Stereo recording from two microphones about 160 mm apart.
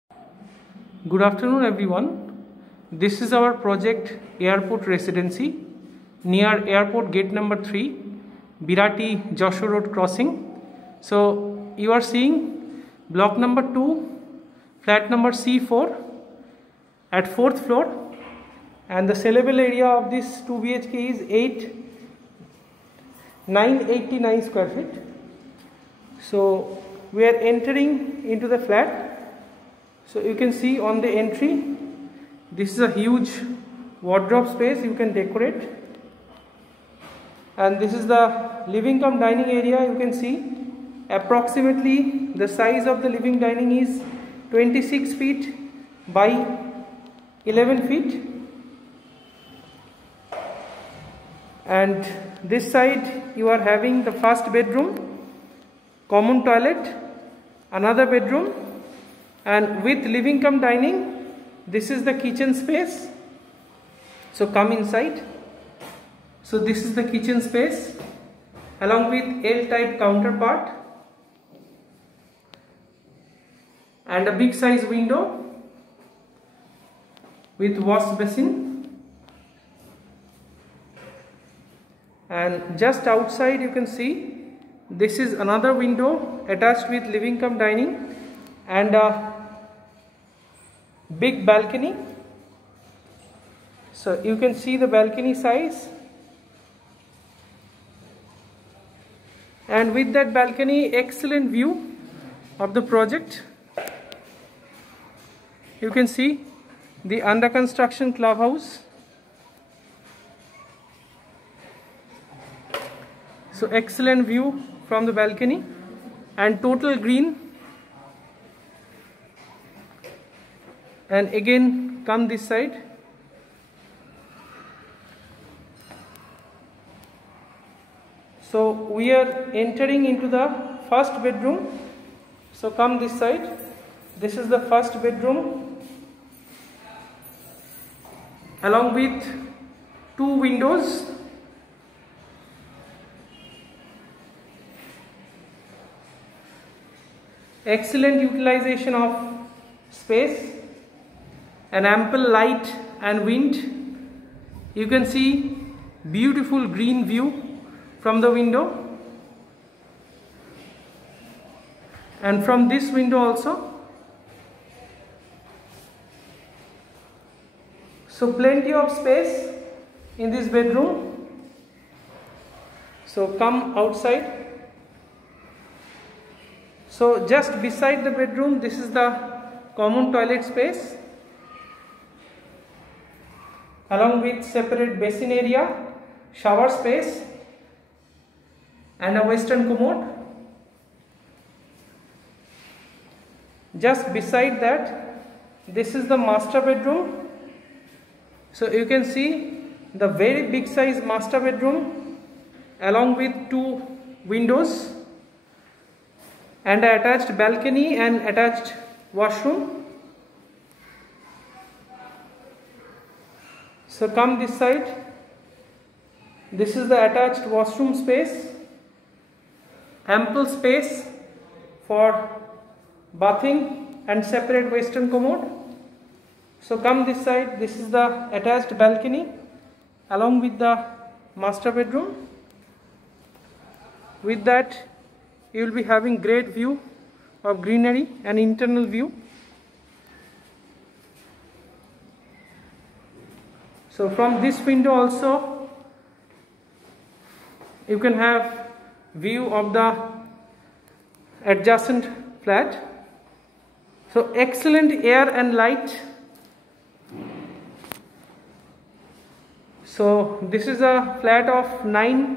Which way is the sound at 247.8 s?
10° right (ahead or behind).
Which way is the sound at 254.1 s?
5° right (ahead or behind).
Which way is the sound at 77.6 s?
5° left (ahead or behind).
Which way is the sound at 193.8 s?
Centre (ahead or behind).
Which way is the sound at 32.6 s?
Centre (ahead or behind).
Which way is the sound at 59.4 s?
Centre (ahead or behind).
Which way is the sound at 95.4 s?
5° left (ahead or behind).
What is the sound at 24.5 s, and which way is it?
A woman's voice, 20° left (ahead or behind).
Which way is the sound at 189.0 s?
Centre (ahead or behind).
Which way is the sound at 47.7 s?
Centre (ahead or behind).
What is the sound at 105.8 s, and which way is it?
A woman's voice, centre (ahead or behind).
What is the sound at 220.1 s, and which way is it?
A woman's voice, centre (ahead or behind).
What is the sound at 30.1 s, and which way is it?
A woman's voice, 5° left (ahead or behind).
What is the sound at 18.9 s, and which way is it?
A man's voice, 5° left (ahead or behind).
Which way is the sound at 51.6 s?
10° left (ahead or behind).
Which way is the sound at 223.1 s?
Centre (ahead or behind).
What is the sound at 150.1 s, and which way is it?
A woman's voice, 5° left (ahead or behind).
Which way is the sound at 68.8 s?
5° left (ahead or behind).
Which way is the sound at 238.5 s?
10° left (ahead or behind).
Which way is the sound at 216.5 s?
Centre (ahead or behind).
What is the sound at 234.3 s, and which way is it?
A woman's voice, centre (ahead or behind).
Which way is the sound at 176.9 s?
Centre (ahead or behind).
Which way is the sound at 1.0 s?
Centre (ahead or behind).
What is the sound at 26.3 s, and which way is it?
A woman's voice, 10° left (ahead or behind).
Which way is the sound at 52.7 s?
10° left (ahead or behind).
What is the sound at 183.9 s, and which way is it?
A man's voice, 5° left (ahead or behind).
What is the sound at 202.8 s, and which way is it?
Speech, centre (ahead or behind).